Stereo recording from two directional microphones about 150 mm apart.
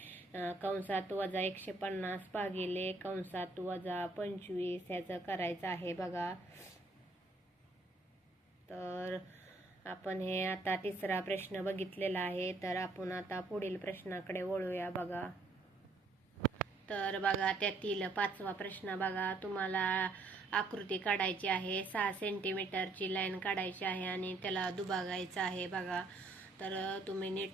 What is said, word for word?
कंसात वजा एकशे पन्नास भागिले कंसात वजा पंचवीस ह्याचं करायचं आहे बघा. तर आपण हे आता तिसरा प्रश्न बघितलेला आहे. तर आपण आता पुढील प्रश्नाकडे वळूया बघा. तर बघा त्यातील पाचवा प्रश्न बघा. तुम्हाला आकृती काढायची आहे, सहा सेंटीमीटरची लाईन काढायची आहे आणि त्याला दुभागायचं आहे बघा. तर तुम्ही नीट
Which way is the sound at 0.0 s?
10° left (ahead or behind).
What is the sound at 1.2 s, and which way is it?
A woman's voice, 10° left (ahead or behind).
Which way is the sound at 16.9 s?
10° left (ahead or behind).